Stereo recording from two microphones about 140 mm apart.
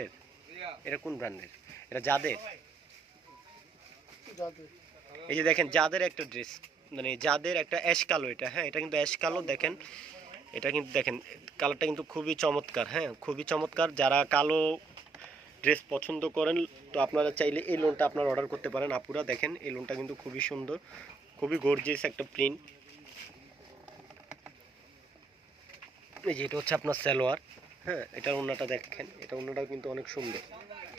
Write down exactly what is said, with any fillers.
এটা কোন ব্র্যান্ডের? এটা যাদের এই যে দেখেন যাদের একটা ড্রেস, মানে যাদের একটা অ্যাশ কালো, এটা হ্যাঁ এটা কিন্তু অ্যাশ কালো। দেখেন এটা কিন্তু দেখেন কালারটা কিন্তু খুবই চমৎকার, হ্যাঁ খুবই চমৎকার। যারা কালো ড্রেস পছন্দ করেন তো আপনারা চাইলে এই লোনটা আপনারা অর্ডার করতে পারেন আপুরা। দেখেন এই লোনটা কিন্তু খুবই সুন্দর, খুবই গর্জিয়াস একটা প্রিন্ট। এই যে এটা হচ্ছে আপনার সালোয়ার, হ্যাঁ এটার ওড়নাটা দেখেন, এটা ওড়নাটাও কিন্তু অনেক সুন্দর।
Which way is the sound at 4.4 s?
25° left (ahead or behind).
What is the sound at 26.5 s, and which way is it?
Speech, 10° left (ahead or behind).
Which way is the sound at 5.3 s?
10° left (ahead or behind).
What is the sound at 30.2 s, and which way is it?
Speech, 35° right (ahead or behind).